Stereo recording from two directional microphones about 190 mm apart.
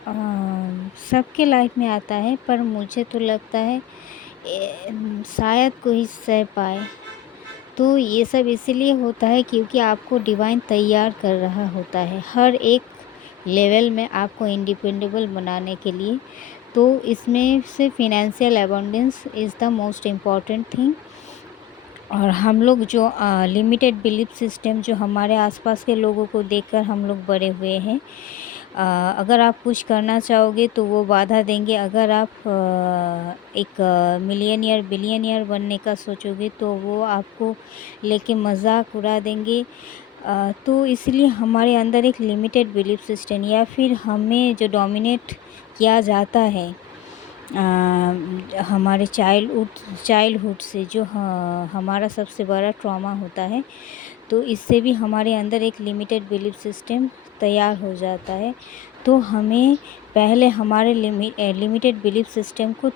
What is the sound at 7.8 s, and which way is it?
Speech, 45° left (ahead or behind).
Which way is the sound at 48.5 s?
45° left (ahead or behind).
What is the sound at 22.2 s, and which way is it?
Speech, 45° left (ahead or behind).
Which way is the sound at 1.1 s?
45° left (ahead or behind).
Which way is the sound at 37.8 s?
45° left (ahead or behind).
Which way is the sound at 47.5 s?
40° left (ahead or behind).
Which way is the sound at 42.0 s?
45° left (ahead or behind).